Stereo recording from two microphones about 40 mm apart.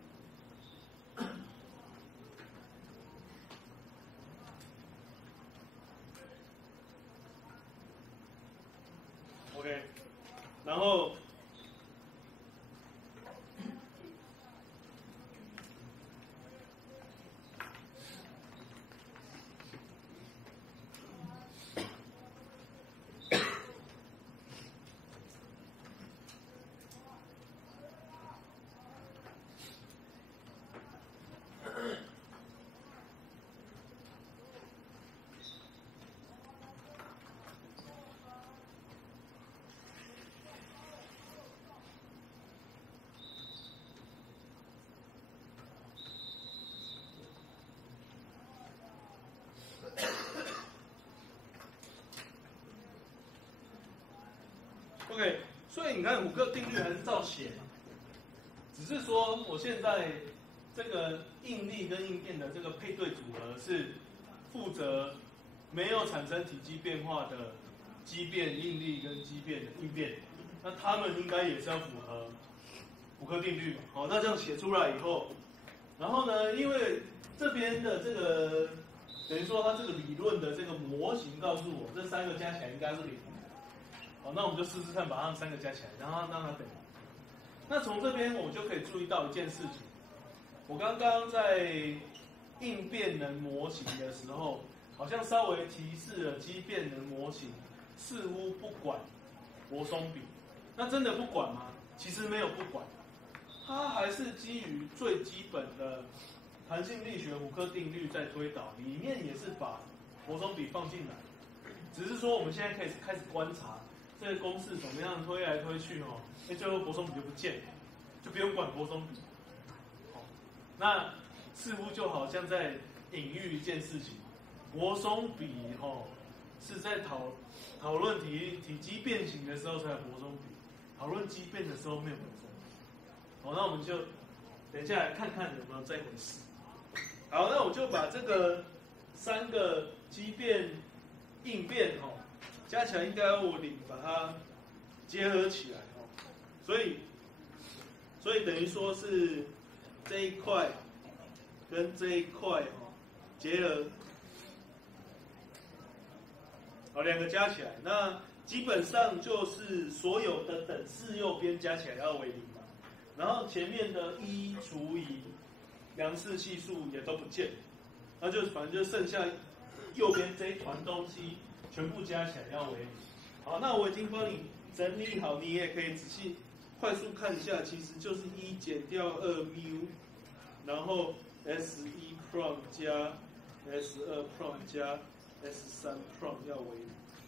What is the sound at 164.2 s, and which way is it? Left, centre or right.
Music, right.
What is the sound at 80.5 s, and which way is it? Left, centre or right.
A man's voice, centre.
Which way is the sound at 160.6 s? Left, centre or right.
Centre.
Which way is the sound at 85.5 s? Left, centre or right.
Right.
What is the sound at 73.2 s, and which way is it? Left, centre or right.
A man's voice, centre.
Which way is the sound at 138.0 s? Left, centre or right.
Centre.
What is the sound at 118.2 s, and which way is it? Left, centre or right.
A man's voice, centre.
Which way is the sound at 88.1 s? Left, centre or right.
Centre.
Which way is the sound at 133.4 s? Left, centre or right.
Centre.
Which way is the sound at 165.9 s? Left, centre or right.
Right.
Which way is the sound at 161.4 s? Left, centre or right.
Right.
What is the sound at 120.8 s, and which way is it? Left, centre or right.
A man's voice, centre.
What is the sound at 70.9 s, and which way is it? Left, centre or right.
Speech, centre.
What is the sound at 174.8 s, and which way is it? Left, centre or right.
A man's voice, right.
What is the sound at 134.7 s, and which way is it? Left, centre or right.
A man's voice, right.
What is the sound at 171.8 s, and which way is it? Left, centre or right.
A man's voice, right.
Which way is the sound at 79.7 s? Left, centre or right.
Centre.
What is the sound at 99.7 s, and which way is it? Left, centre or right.
A man's voice, right.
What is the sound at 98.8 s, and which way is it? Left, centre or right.
A man's voice, centre.